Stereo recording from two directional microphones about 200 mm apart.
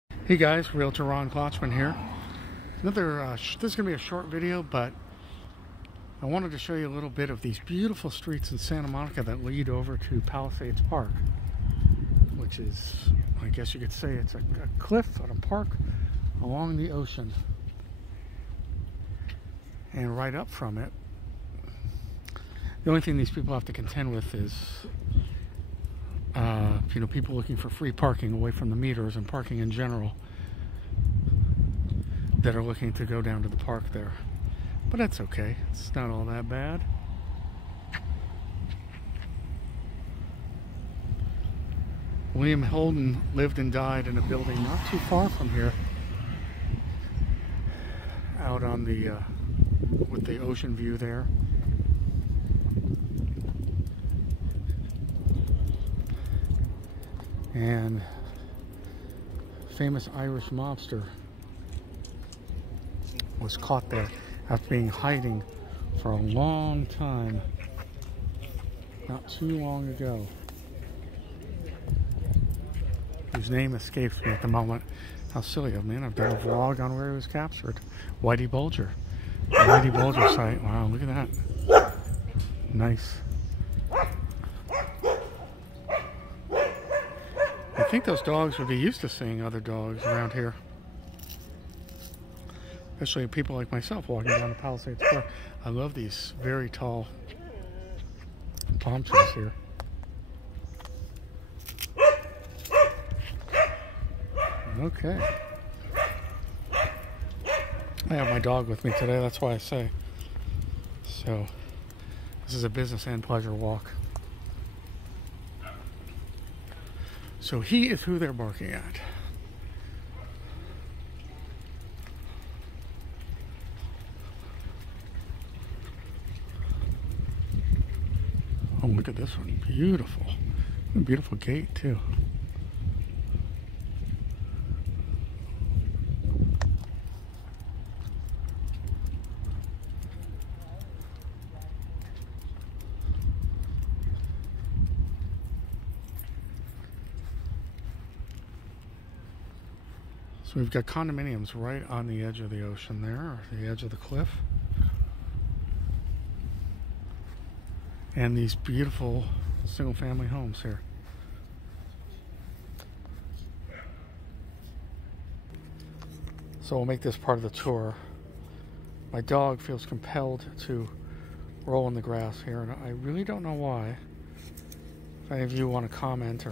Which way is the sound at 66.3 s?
30° right (ahead or behind).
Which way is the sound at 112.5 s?
Centre (ahead or behind).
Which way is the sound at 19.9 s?
10° right (ahead or behind).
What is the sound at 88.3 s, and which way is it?
Speech, 5° right (ahead or behind).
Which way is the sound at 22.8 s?
5° right (ahead or behind).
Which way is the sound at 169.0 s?
5° left (ahead or behind).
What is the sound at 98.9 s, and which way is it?
Speech, 20° right (ahead or behind).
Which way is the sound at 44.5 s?
20° right (ahead or behind).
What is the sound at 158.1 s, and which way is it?
Speech, 5° right (ahead or behind).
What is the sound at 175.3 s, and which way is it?
Speech, 5° left (ahead or behind).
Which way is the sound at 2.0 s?
50° right (ahead or behind).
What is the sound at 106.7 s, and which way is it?
Dog, 30° right (ahead or behind).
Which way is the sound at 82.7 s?
15° right (ahead or behind).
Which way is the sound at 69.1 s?
25° right (ahead or behind).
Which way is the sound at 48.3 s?
15° right (ahead or behind).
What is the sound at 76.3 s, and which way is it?
Speech, 15° right (ahead or behind).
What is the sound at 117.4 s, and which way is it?
Speech, 5° right (ahead or behind).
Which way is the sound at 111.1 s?
5° left (ahead or behind).